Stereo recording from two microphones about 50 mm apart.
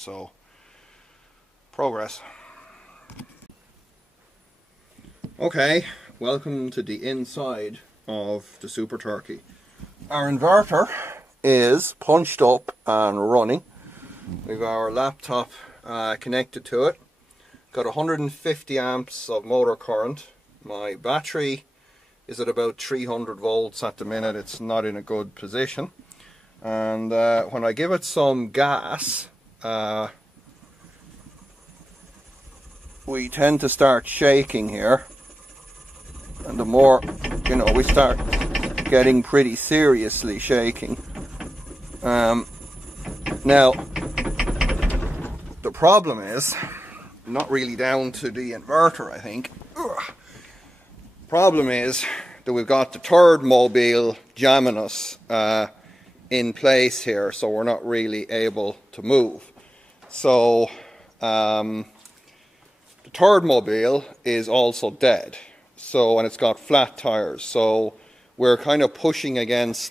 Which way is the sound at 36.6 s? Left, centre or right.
Right.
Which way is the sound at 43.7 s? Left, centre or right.
Centre.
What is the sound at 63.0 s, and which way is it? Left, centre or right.
Speech, centre.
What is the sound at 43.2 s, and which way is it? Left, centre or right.
Vehicle, centre.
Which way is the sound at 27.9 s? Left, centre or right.
Centre.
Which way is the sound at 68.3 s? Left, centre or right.
Centre.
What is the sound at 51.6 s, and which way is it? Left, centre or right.
Speech, left.